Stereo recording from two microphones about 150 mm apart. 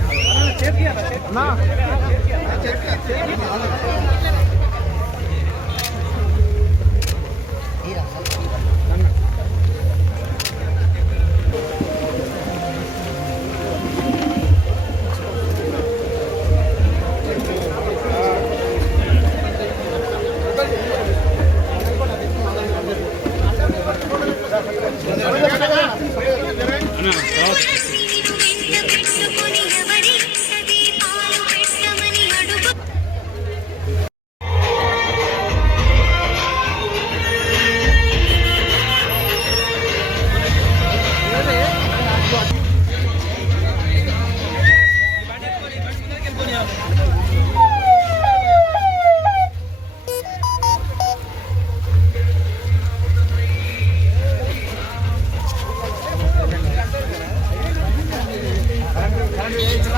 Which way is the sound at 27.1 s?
85° left.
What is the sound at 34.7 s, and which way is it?
Music, 10° right (ahead or behind).